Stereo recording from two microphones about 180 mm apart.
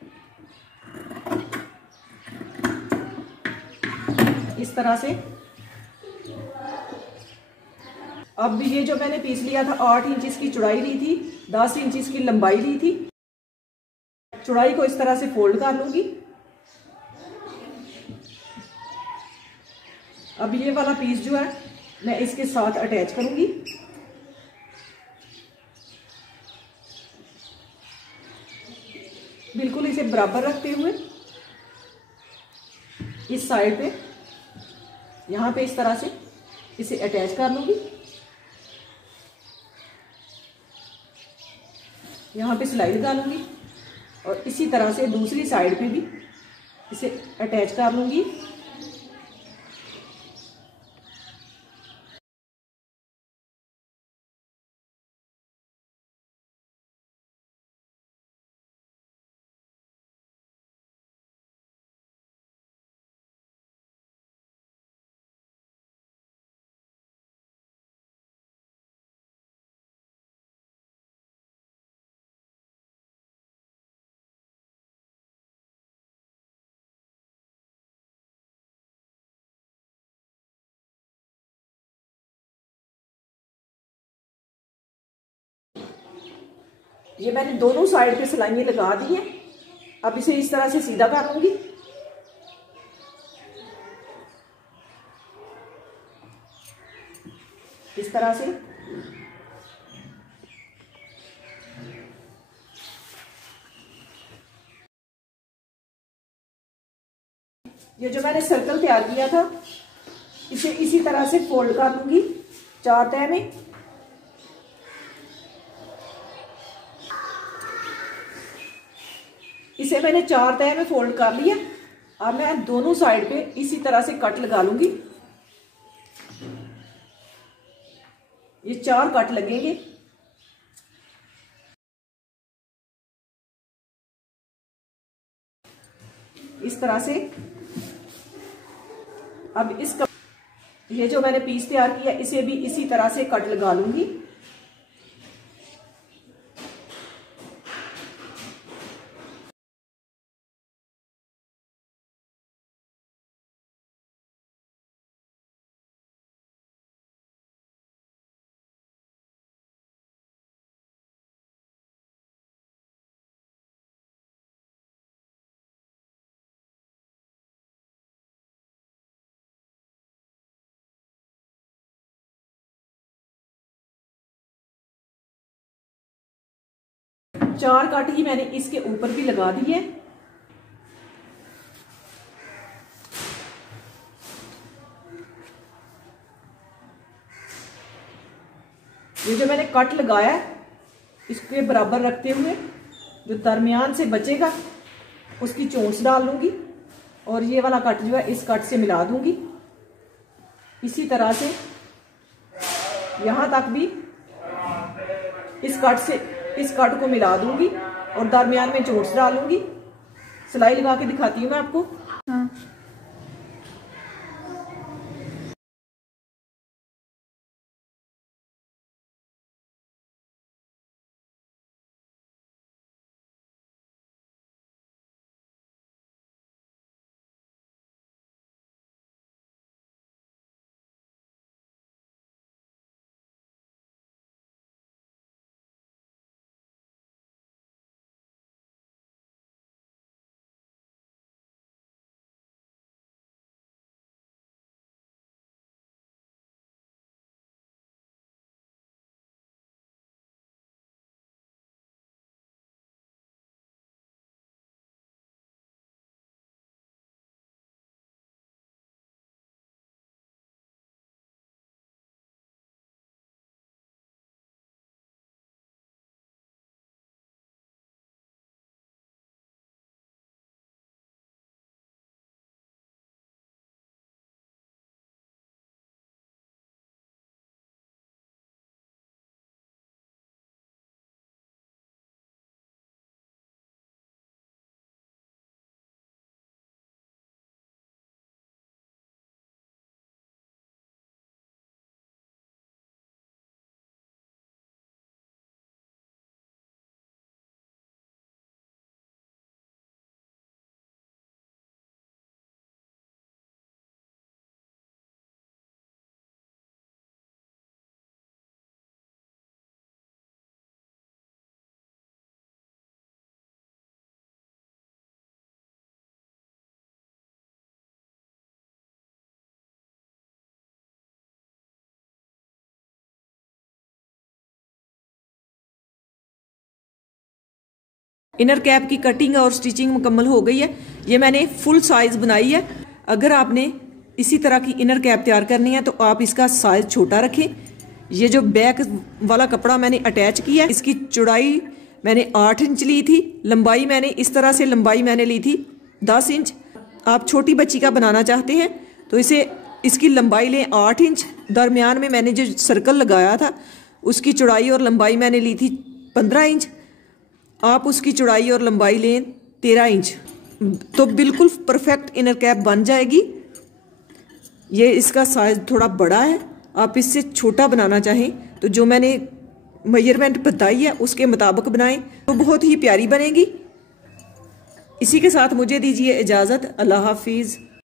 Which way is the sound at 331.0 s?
50° left (ahead or behind).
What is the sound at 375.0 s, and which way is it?
A woman's voice, 55° left (ahead or behind).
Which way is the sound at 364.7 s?
55° left (ahead or behind).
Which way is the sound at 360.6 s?
70° left (ahead or behind).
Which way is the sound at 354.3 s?
55° left (ahead or behind).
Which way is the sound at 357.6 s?
60° left (ahead or behind).